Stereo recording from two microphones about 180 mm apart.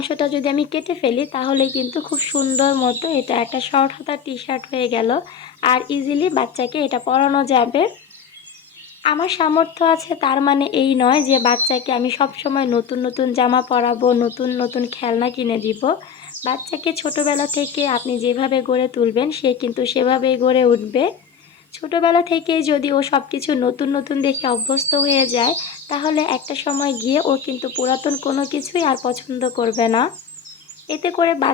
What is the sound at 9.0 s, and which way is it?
Speech, 30° left (ahead or behind).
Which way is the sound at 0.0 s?
25° left (ahead or behind).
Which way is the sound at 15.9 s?
25° left (ahead or behind).